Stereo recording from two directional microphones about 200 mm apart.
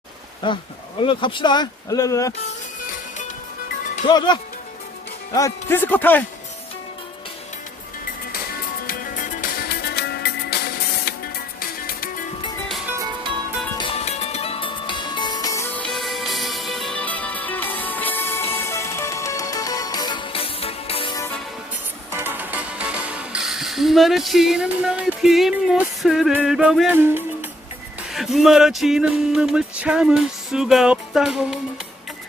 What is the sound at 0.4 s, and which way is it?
Speech, 25° left (ahead or behind).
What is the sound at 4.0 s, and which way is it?
Speech, 20° left (ahead or behind).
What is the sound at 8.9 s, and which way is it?
Music, 45° left (ahead or behind).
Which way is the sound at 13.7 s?
30° left (ahead or behind).